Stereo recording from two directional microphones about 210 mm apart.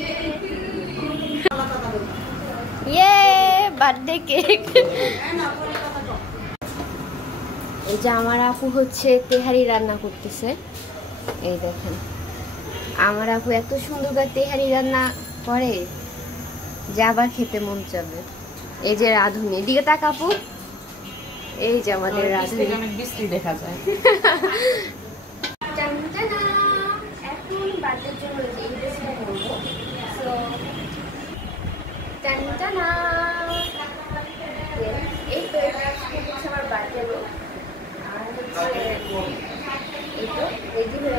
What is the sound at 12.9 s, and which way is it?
A woman's voice, 10° left (ahead or behind).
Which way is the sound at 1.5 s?
5° left (ahead or behind).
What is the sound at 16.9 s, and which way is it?
A woman's voice, 15° left (ahead or behind).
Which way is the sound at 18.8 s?
20° left (ahead or behind).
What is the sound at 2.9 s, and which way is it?
Speech, 5° left (ahead or behind).